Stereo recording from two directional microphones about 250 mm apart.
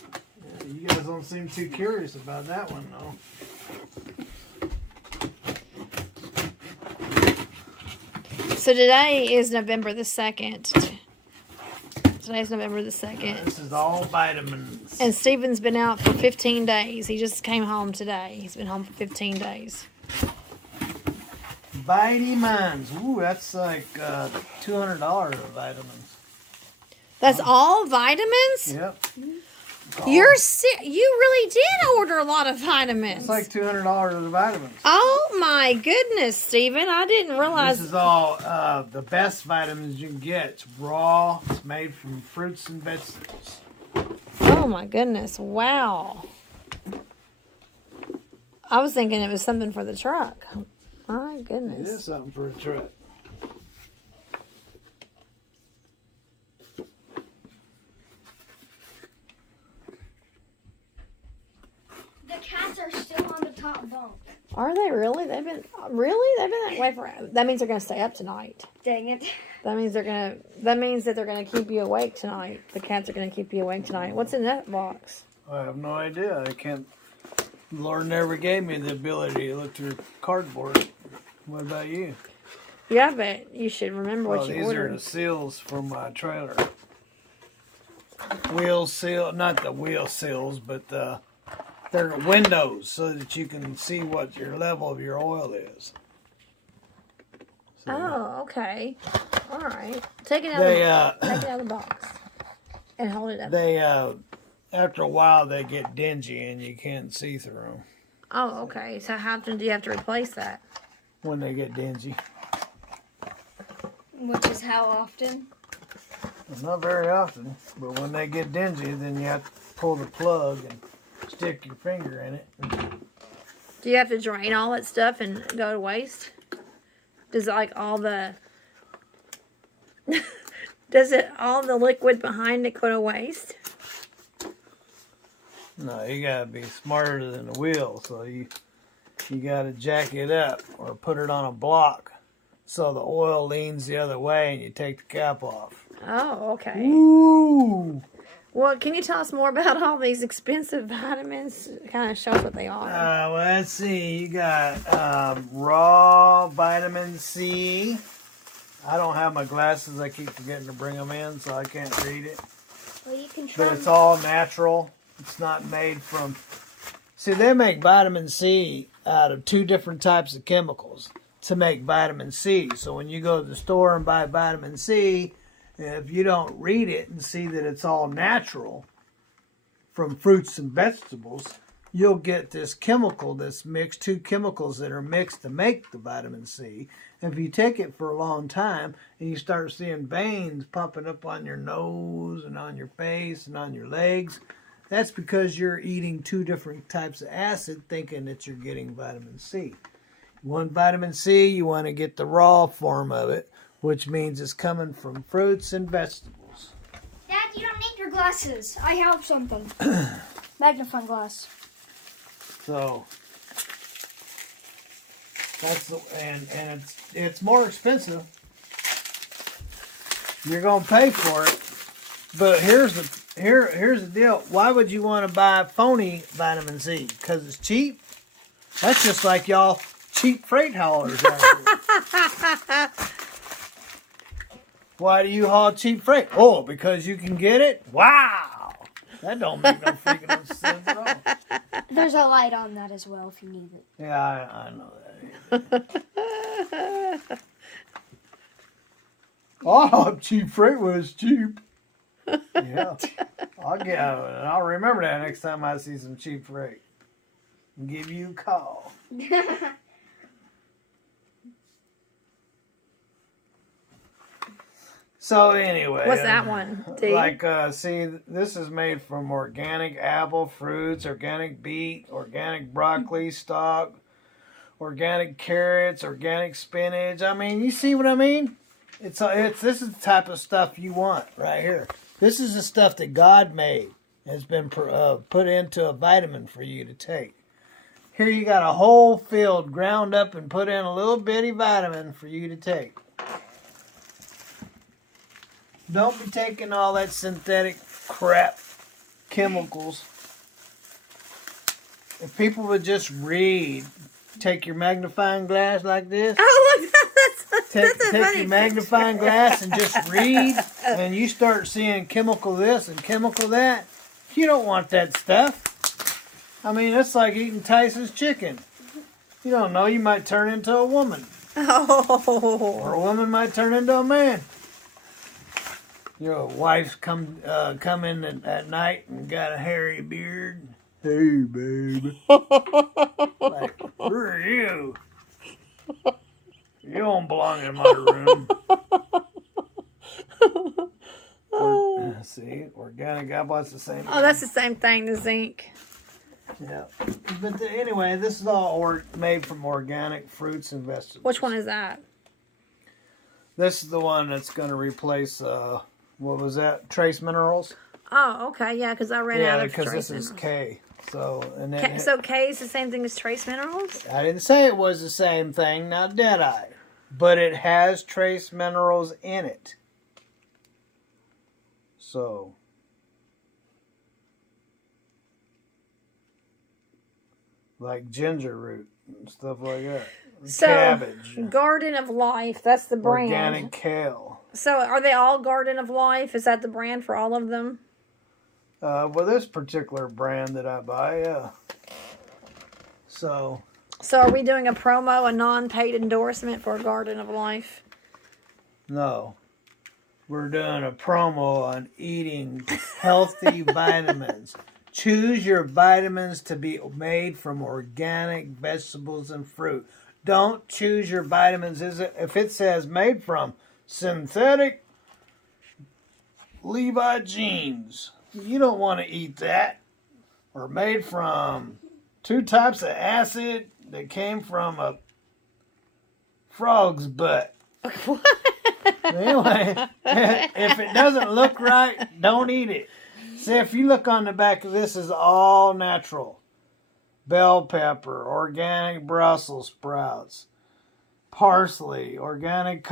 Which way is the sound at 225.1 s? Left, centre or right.
Centre.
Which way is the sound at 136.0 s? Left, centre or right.
Centre.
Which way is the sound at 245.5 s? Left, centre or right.
Centre.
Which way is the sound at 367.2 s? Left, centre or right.
Centre.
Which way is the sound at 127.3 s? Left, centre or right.
Centre.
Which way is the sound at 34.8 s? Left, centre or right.
Centre.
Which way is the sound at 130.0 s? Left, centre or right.
Centre.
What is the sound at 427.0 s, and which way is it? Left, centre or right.
Speech, centre.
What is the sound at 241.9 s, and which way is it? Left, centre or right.
A woman's voice, left.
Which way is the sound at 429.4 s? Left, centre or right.
Centre.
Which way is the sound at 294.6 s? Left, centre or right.
Centre.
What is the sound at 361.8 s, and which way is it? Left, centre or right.
A woman's voice, centre.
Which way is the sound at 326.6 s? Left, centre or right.
Centre.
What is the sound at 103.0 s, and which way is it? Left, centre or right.
A woman's voice, centre.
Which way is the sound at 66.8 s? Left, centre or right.
Centre.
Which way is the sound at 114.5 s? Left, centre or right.
Left.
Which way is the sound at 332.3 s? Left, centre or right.
Centre.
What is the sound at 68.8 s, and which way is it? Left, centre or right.
Speech, left.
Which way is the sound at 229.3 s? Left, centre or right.
Centre.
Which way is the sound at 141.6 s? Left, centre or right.
Centre.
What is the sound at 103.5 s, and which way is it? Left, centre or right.
Speech, left.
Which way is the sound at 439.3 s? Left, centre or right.
Centre.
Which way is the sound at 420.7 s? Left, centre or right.
Centre.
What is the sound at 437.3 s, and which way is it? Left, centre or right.
Speech, left.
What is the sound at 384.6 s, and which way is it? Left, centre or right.
A woman's voice, centre.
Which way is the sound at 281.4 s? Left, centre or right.
Left.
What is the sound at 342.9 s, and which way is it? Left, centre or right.
Speech, left.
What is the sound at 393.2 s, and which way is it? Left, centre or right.
Speech, right.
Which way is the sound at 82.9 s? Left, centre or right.
Centre.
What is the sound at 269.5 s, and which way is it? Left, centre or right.
Speech, centre.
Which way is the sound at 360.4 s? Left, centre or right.
Centre.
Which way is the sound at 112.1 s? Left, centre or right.
Right.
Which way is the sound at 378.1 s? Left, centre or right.
Centre.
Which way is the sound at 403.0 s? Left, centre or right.
Centre.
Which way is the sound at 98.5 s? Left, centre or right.
Centre.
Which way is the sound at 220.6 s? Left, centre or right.
Centre.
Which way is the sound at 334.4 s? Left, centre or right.
Centre.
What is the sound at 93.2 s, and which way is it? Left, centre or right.
Speech, centre.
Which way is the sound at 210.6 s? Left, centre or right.
Left.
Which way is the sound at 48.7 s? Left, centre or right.
Centre.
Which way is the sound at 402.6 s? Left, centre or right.
Centre.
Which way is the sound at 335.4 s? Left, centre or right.
Centre.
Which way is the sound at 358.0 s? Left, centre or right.
Centre.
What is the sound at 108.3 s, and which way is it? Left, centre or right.
A woman's voice, centre.